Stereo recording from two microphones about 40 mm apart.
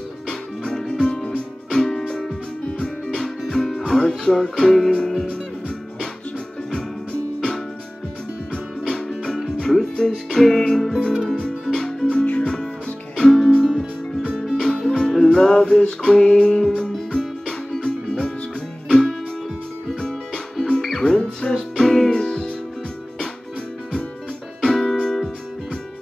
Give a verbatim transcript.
Hearts are clean. Truth is king. Truth is king. And love is queen. And love is queen. Princess Peace.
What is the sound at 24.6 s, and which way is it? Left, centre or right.
Music, centre.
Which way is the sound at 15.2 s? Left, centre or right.
Left.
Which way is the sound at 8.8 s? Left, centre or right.
Centre.